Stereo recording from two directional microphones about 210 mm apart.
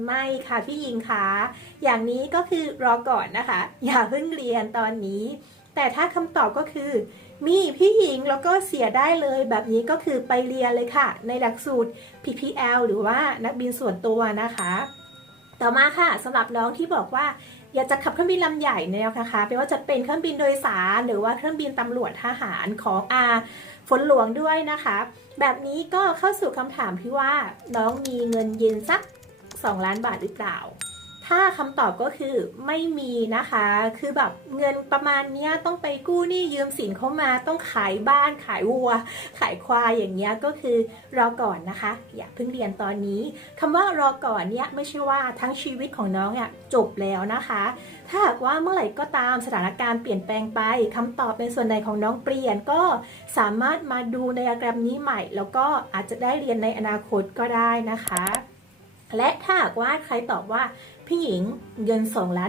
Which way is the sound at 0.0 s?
20° right (ahead or behind).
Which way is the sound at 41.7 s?
20° right (ahead or behind).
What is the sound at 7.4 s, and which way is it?
Speech, 20° right (ahead or behind).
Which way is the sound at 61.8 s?
20° right (ahead or behind).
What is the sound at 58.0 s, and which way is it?
Speech, centre (ahead or behind).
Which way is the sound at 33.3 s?
15° right (ahead or behind).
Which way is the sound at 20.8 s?
20° right (ahead or behind).